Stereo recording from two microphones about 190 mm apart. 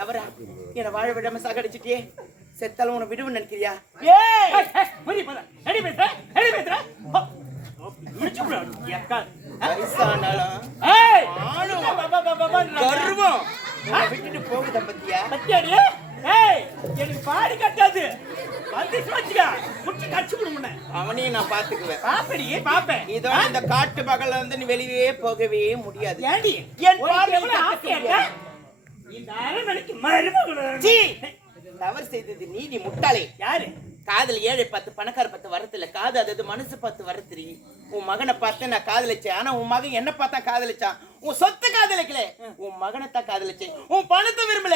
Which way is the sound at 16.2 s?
5° left (ahead or behind).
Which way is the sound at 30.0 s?
5° left (ahead or behind).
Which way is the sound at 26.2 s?
20° left (ahead or behind).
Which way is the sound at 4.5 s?
5° left (ahead or behind).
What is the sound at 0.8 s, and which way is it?
A woman's voice, 5° right (ahead or behind).